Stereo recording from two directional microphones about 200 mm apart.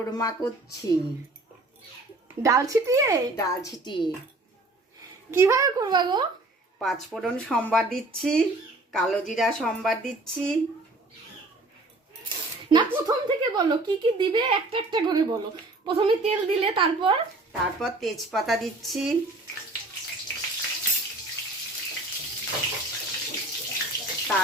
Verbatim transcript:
কোরমা করছি ডাল ছিটিয়ে ডাল ছিটিয়ে কিভাবে করবা গো? পাঁচফোড়ন সম্বার দিচ্ছি, কালো জিরা সম্বার দিচ্ছি। না প্রথম থেকে বলো কি কি দিবে, একটা একটা করে বলো। প্রথমে তেল দিলে, তারপর তারপর তেজপাতা দিচ্ছি,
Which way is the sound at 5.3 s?
15° right (ahead or behind).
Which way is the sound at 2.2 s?
15° right (ahead or behind).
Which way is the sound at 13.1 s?
15° right (ahead or behind).